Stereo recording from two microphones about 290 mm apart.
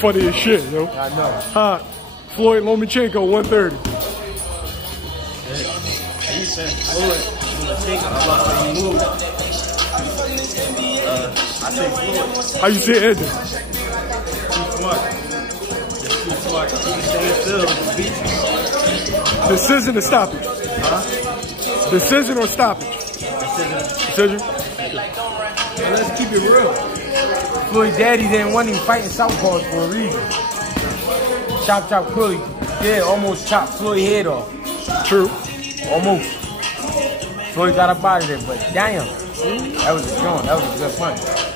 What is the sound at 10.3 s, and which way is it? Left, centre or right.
Music, centre.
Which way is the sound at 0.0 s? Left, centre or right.
Centre.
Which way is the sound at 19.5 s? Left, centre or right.
Centre.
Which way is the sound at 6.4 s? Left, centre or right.
Centre.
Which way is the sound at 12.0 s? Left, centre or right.
Centre.